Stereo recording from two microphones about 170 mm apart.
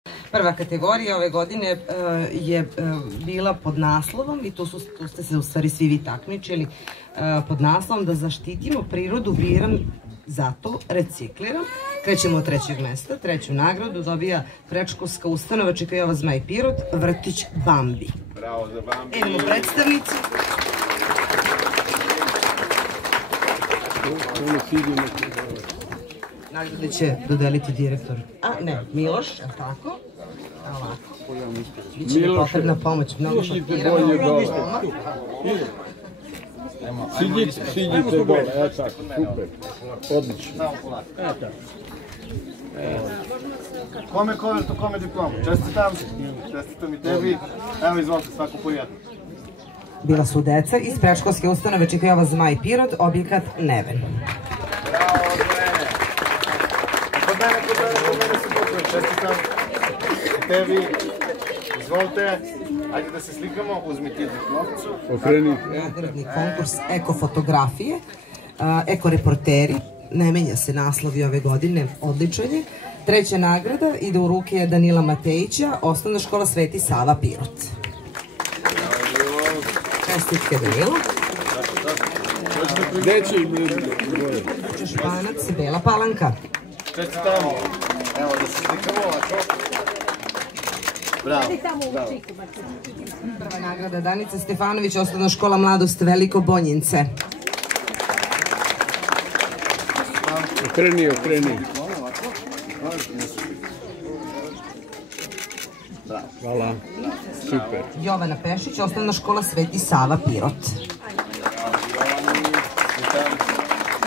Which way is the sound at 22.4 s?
55° right (ahead or behind).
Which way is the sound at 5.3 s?
40° left (ahead or behind).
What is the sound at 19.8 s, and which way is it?
Speech, 50° left (ahead or behind).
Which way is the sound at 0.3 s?
30° left (ahead or behind).